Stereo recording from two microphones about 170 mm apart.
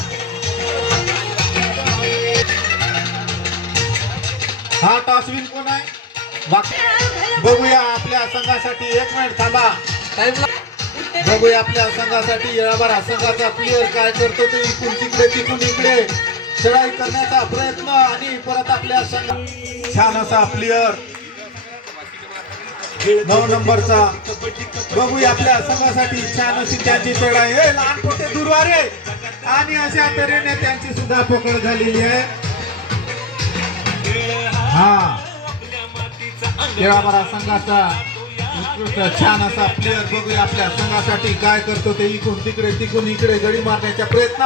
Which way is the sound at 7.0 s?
50° left (ahead or behind).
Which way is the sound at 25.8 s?
55° left (ahead or behind).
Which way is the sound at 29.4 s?
55° left (ahead or behind).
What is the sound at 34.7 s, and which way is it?
Speech, 45° left (ahead or behind).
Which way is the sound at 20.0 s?
45° left (ahead or behind).